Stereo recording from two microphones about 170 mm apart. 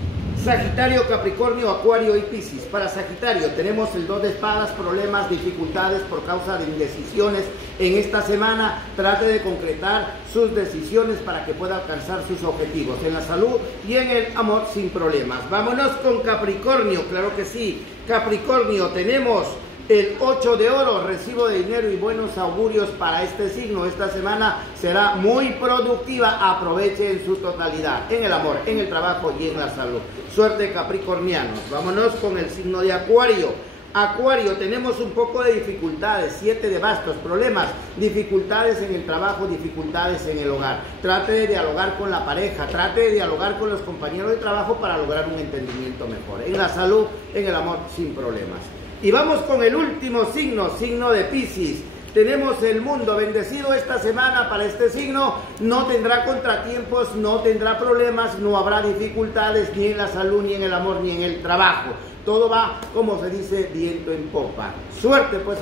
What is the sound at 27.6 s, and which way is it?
A man's voice, 15° right (ahead or behind).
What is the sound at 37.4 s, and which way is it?
A man's voice, 15° right (ahead or behind).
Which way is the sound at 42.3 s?
15° right (ahead or behind).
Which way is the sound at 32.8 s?
15° right (ahead or behind).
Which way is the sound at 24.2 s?
15° right (ahead or behind).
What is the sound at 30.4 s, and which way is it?
A man's voice, 15° right (ahead or behind).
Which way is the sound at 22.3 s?
15° right (ahead or behind).